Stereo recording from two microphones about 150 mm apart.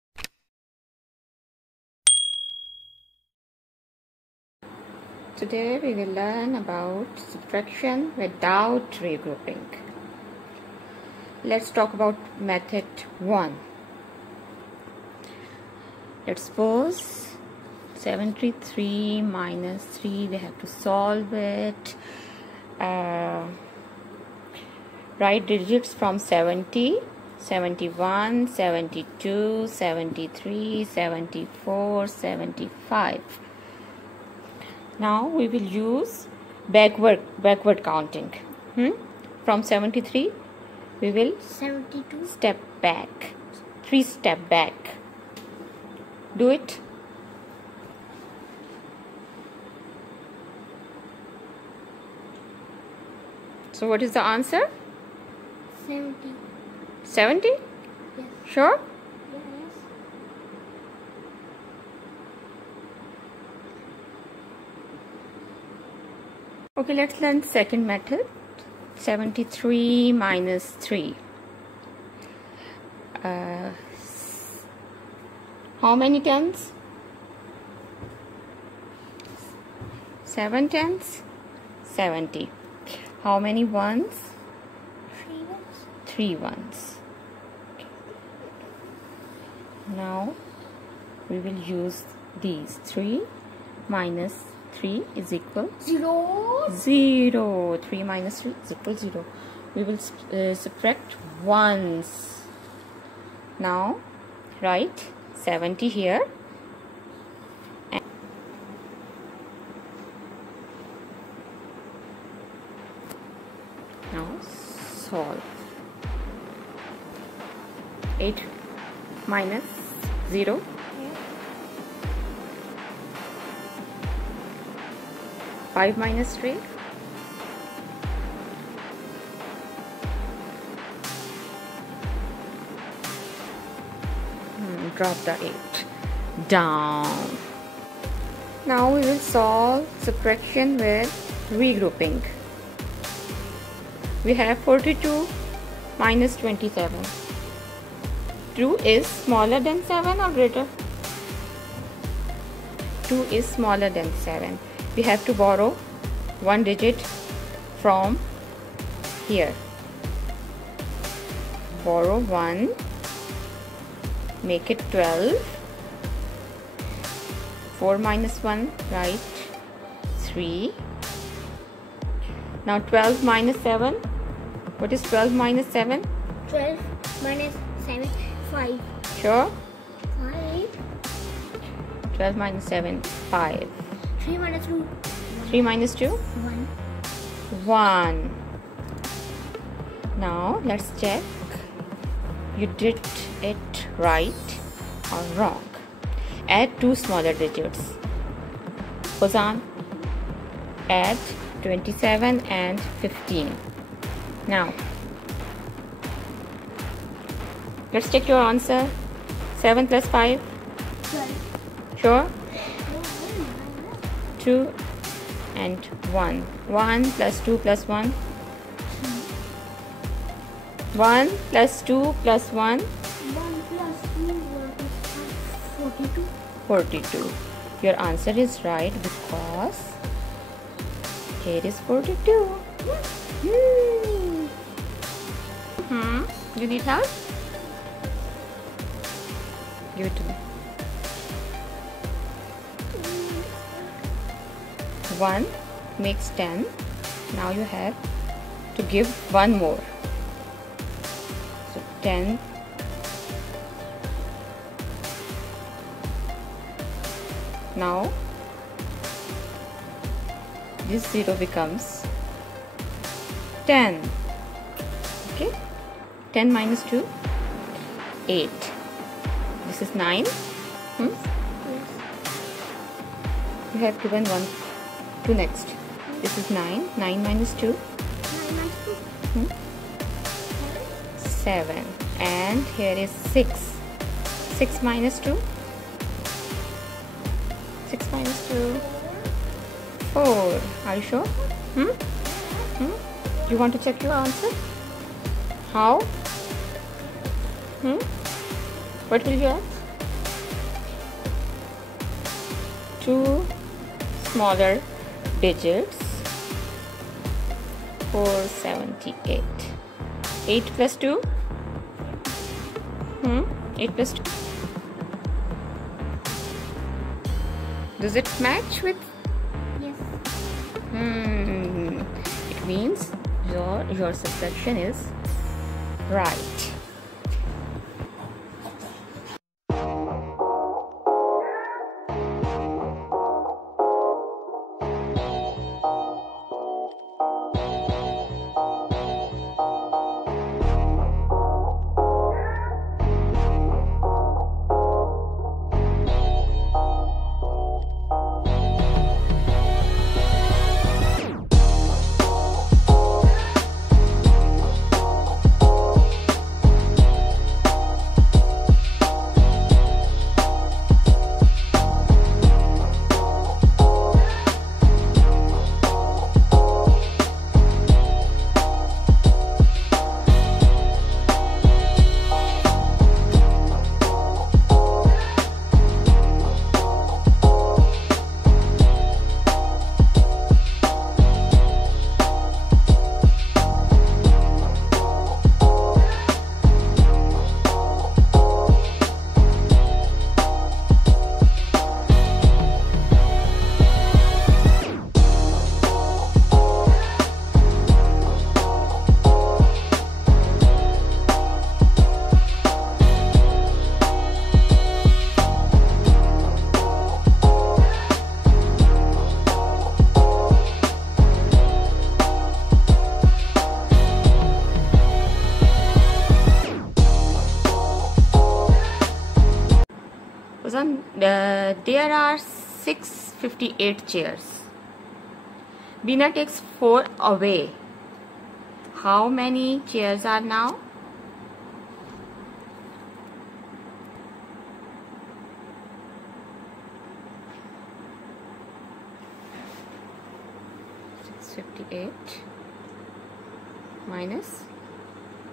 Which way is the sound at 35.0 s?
5° right (ahead or behind).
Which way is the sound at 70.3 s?
Centre (ahead or behind).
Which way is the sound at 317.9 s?
5° right (ahead or behind).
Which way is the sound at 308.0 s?
Centre (ahead or behind).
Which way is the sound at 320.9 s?
5° right (ahead or behind).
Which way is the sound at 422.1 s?
Centre (ahead or behind).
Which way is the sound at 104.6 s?
10° right (ahead or behind).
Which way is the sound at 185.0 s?
Centre (ahead or behind).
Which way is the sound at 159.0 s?
Centre (ahead or behind).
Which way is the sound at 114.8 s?
Centre (ahead or behind).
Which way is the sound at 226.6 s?
Centre (ahead or behind).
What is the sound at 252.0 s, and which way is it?
Speech, centre (ahead or behind).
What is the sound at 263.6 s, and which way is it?
Speech, centre (ahead or behind).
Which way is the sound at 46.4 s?
Centre (ahead or behind).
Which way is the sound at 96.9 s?
15° left (ahead or behind).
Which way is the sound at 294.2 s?
Centre (ahead or behind).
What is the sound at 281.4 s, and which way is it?
Speech, centre (ahead or behind).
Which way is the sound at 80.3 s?
5° right (ahead or behind).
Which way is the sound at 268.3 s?
Centre (ahead or behind).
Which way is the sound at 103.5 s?
20° right (ahead or behind).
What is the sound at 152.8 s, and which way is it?
A woman's voice, centre (ahead or behind).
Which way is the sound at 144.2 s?
5° right (ahead or behind).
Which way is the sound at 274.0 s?
Centre (ahead or behind).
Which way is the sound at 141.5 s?
15° right (ahead or behind).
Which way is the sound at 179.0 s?
Centre (ahead or behind).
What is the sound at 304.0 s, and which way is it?
Music, centre (ahead or behind).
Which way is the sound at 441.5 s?
5° right (ahead or behind).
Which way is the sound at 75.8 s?
35° right (ahead or behind).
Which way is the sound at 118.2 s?
15° right (ahead or behind).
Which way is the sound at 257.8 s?
Centre (ahead or behind).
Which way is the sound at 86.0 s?
10° left (ahead or behind).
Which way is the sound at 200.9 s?
Centre (ahead or behind).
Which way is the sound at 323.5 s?
5° right (ahead or behind).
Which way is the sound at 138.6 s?
20° right (ahead or behind).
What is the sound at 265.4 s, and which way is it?
Speech, centre (ahead or behind).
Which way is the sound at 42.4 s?
5° left (ahead or behind).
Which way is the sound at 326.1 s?
Centre (ahead or behind).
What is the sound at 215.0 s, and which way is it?
Music, centre (ahead or behind).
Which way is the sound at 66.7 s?
10° right (ahead or behind).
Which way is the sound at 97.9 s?
15° right (ahead or behind).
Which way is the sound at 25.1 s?
5° right (ahead or behind).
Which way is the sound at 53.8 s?
5° right (ahead or behind).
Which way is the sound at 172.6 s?
5° right (ahead or behind).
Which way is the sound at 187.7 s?
Centre (ahead or behind).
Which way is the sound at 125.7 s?
15° right (ahead or behind).